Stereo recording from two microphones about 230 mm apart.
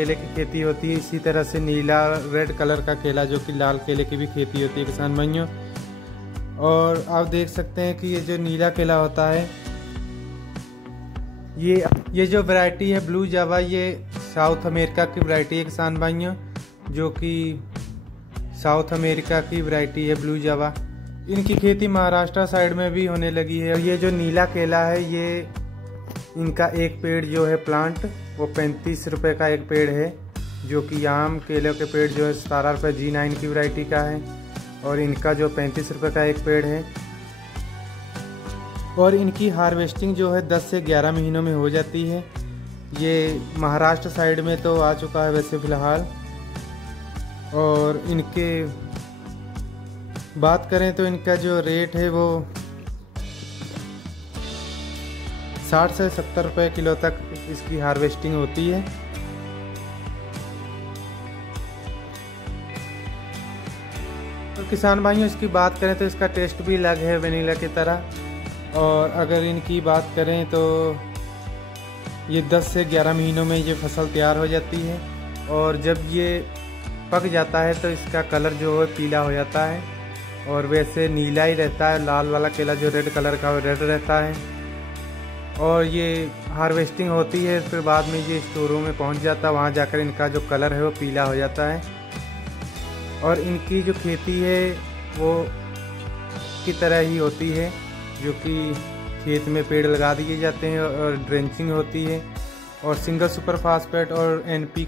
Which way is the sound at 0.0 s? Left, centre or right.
Centre.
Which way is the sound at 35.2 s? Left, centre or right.
Centre.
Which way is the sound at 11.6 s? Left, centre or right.
Centre.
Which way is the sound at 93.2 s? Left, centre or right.
Centre.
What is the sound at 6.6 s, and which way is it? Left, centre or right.
Speech, left.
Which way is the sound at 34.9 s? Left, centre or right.
Centre.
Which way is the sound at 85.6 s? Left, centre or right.
Centre.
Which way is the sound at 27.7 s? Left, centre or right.
Centre.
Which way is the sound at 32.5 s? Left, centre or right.
Centre.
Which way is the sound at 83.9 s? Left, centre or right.
Centre.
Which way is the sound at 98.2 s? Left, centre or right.
Centre.